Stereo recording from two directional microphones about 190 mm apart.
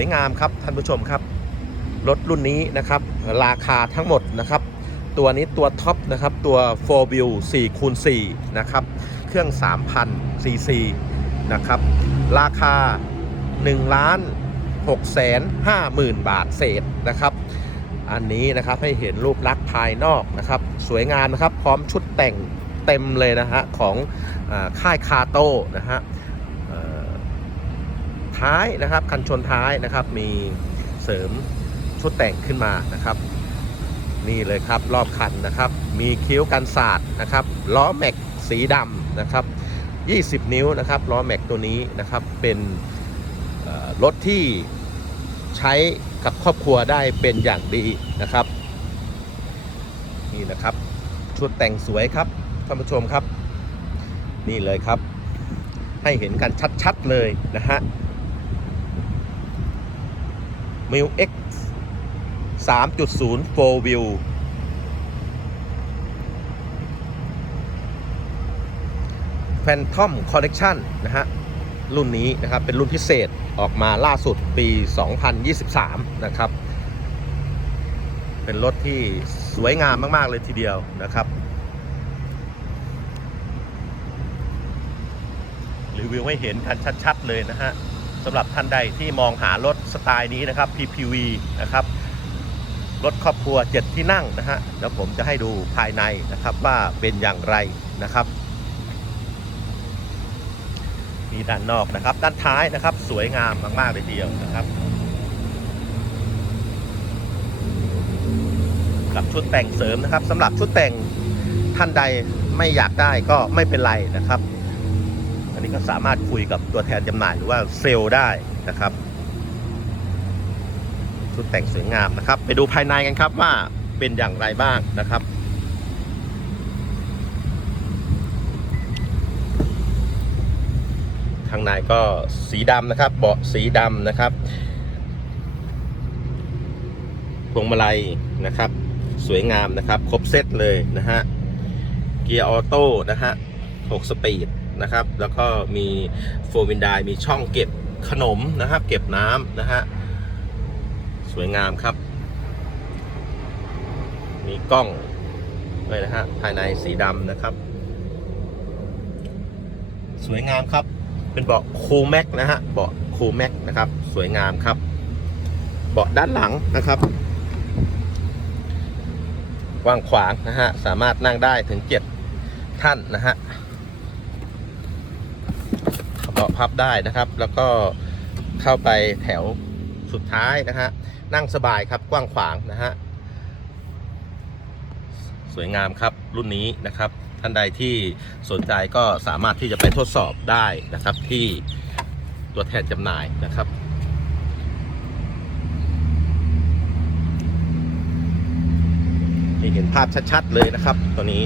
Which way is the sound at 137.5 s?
10° left (ahead or behind).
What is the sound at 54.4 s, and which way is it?
Speech, 15° left (ahead or behind).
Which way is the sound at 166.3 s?
15° left (ahead or behind).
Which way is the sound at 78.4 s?
15° left (ahead or behind).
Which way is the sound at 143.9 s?
30° left (ahead or behind).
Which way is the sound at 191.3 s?
30° left (ahead or behind).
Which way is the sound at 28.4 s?
15° left (ahead or behind).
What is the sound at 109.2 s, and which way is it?
Speech, 10° left (ahead or behind).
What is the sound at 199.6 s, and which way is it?
Speech, 15° left (ahead or behind).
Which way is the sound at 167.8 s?
20° right (ahead or behind).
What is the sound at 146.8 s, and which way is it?
Speech, 30° left (ahead or behind).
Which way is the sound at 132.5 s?
30° left (ahead or behind).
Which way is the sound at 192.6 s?
Centre (ahead or behind).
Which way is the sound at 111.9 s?
20° left (ahead or behind).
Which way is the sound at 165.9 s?
5° right (ahead or behind).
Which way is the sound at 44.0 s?
20° left (ahead or behind).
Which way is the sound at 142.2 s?
10° left (ahead or behind).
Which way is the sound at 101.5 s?
15° left (ahead or behind).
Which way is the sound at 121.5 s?
15° left (ahead or behind).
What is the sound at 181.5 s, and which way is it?
Speech, 15° left (ahead or behind).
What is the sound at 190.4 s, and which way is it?
Speech, 10° left (ahead or behind).